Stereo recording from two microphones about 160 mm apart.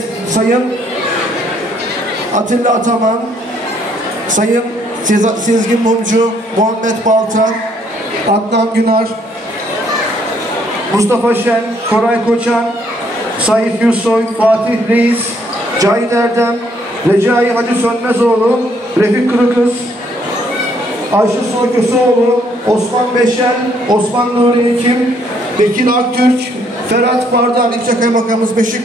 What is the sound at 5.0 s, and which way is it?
A man's voice, 55° right (ahead or behind).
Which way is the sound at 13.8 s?
5° right (ahead or behind).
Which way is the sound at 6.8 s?
55° right (ahead or behind).